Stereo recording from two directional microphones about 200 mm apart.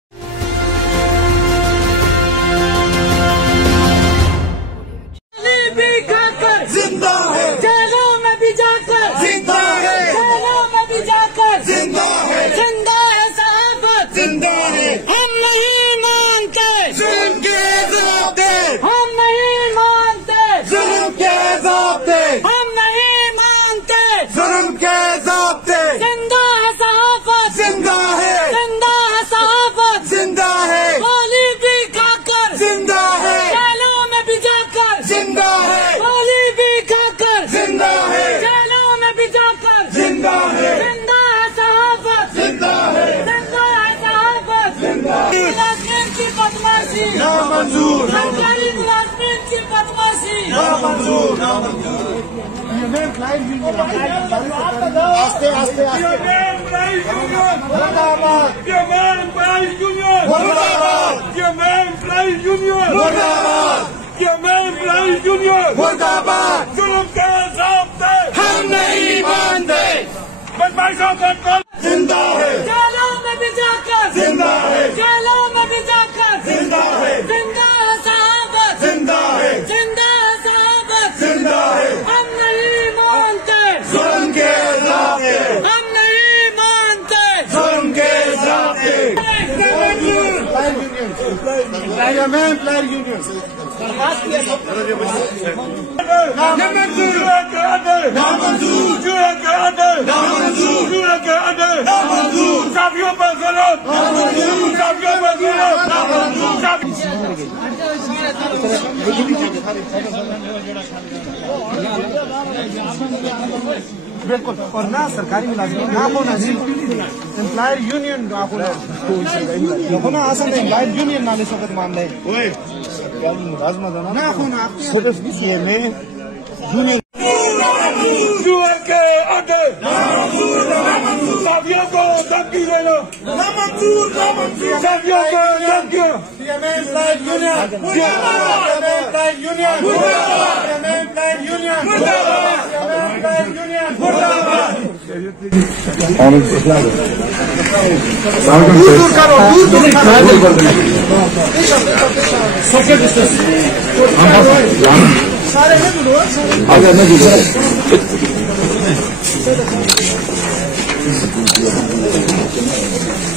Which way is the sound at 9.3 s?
55° left (ahead or behind).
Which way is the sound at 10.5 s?
30° left (ahead or behind).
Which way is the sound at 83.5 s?
60° left (ahead or behind).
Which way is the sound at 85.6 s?
55° left (ahead or behind).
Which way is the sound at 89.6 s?
40° left (ahead or behind).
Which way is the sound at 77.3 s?
45° left (ahead or behind).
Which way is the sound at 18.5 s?
40° left (ahead or behind).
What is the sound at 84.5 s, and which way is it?
Chant, 25° left (ahead or behind).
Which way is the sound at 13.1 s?
50° left (ahead or behind).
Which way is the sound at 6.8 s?
15° left (ahead or behind).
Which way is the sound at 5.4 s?
60° left (ahead or behind).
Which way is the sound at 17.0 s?
65° left (ahead or behind).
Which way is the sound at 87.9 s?
35° left (ahead or behind).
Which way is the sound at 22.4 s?
35° left (ahead or behind).